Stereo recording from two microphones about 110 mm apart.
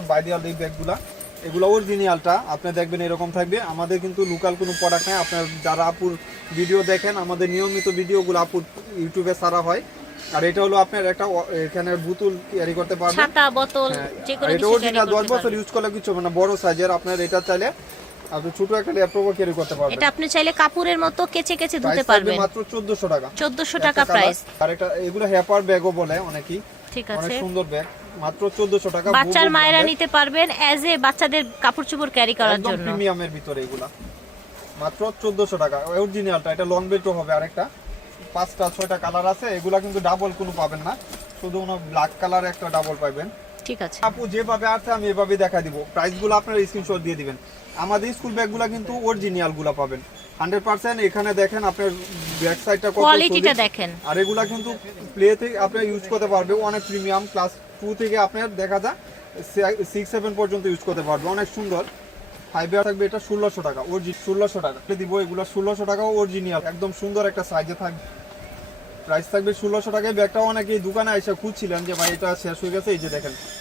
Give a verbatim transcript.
বাইডিয়াল এই ব্যাগগুলা এগুলো অরিজিনালটা আপনি দেখবেন এরকম থাকবে। আমাদের কিন্তু লোকাল কোনো প্রোডাক্ট নাই। আপনার যারা আপুর ভিডিও দেখেন আমাদের নিয়মিত ভিডিওগুলো আপুর ইউটিউবে ছাড়া হয়। আর এটা হলো আপনার একটা এখানে বোতল ক্যারি করতে পারবেন, ছাতা বোতল যে কোনো কিছু। এটা অরিজিনাল দশ বছর ইউজ করলে কিছু হবে না, বড় সাইজের। আপনার এটা চাইলে আপনি ছোট একটা ল্যাপটপও ক্যারি করতে পারবেন। এটা আপনি চাইলে কাপড়ের মতো কেচে কেচে ধুতে পারবেন। মাত্র চোদ্দশো টাকা চোদ্দশো টাকা প্রাইস। আর এটা এগুলো হ্যাপার ব্যাগও বলে অনেকেই, ঠিক আছে, অনেক সুন্দর ব্যাগ, মাত্র চোদ্দশো টাকা। বাচ্চার মায়েরা নিতে পারবেন এজ এ বাচ্চাদের কাপড় চোপড় ক্যারি করার জন্য। একদম প্রিমিয়ামের ভিতরে এগুলা মাত্র চোদ্দশো টাকা। অরিজিনালটা এটা লং বেল্টও হবে। আরেকটা পাঁচটা ছয়টা কালার আছে, এগুলা কিন্তু ডাবল কোনো পাবেন না, শুধু ওনা ব্ল্যাক কালার একটা ডাবল পাবেন, ঠিক আছে। আপু যেভাবে আছে আমি এভাবে দেখা দিব। প্রাইসগুলো আপনারা স্ক্রিনশট দিয়ে দিবেন। আমাদের স্কুল ব্যাগগুলো কিন্তু অরিজিনালগুলো পাবেন হান্ড্রেড পার্সেন্ট। এখানে দেখেন আপনার ব্যাক সাইডটা কত কোয়ালিটিটা দেখেন। আর এগুলা কিন্তু প্লে থেকে আপনি ইউজ করতে পারবে, অনেক প্রিমিয়াম। ক্লাস টু থেকে আপনার দেখা যায় সিক্স সেভেন পর্যন্ত ইউজ করতে পারবে, অনেক সুন্দর। ফাইবার থাকবে এটা ষোলোশো টাকা, অরিজিনাল ষোলোশো টাকা দিব। এগুলো ষোলোশো টাকা অরিজিনাল, একদম সুন্দর একটা সাইজে থাকবে। প্রাইস থাকবে ষোলোশো টাকায়। ব্যাগটা অনেকেই দোকানে এসে খুঁজছিলেন যে ভাই এটা শেষ হয়ে গেছে, এই যে দেখেন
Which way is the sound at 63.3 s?
45° right (ahead or behind).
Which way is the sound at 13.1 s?
10° left (ahead or behind).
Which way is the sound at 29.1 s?
20° left (ahead or behind).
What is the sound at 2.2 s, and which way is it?
Speech, 30° right (ahead or behind).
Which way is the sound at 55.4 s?
30° right (ahead or behind).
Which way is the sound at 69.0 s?
35° right (ahead or behind).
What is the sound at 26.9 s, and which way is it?
Speech, 15° left (ahead or behind).